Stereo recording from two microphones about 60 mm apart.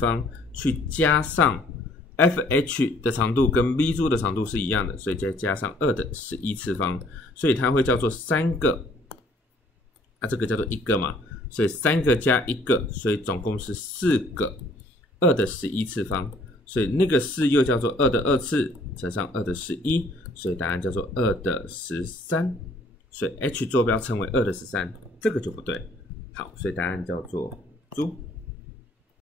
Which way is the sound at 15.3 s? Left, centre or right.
Left.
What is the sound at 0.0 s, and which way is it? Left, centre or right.
A man's voice, left.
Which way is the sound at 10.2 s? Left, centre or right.
Left.